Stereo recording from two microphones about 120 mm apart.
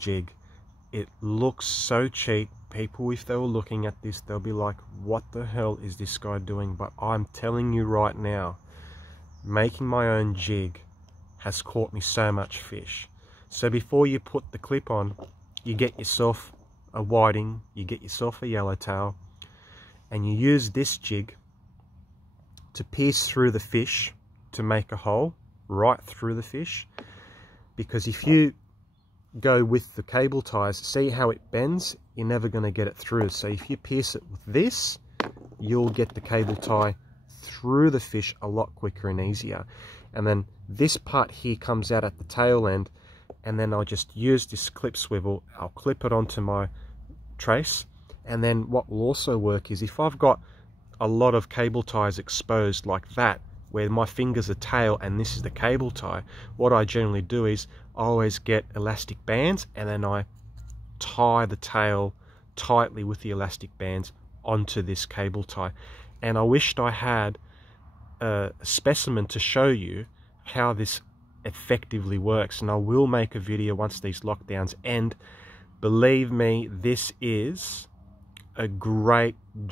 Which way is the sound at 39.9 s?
30° left (ahead or behind).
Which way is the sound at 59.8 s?
5° left (ahead or behind).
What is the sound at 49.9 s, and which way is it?
Speech, 15° left (ahead or behind).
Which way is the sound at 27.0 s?
25° left (ahead or behind).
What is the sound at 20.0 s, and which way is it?
Speech, 20° left (ahead or behind).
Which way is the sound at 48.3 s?
35° left (ahead or behind).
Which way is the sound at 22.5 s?
30° left (ahead or behind).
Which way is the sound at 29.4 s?
35° left (ahead or behind).